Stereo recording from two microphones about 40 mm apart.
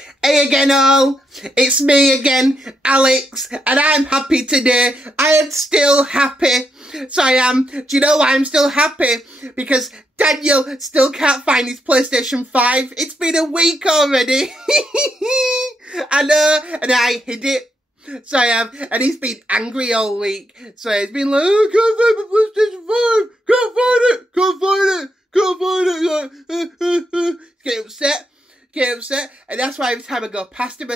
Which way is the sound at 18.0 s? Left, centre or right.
Right.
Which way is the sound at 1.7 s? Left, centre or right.
Right.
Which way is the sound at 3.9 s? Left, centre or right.
Right.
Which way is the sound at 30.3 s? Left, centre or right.
Right.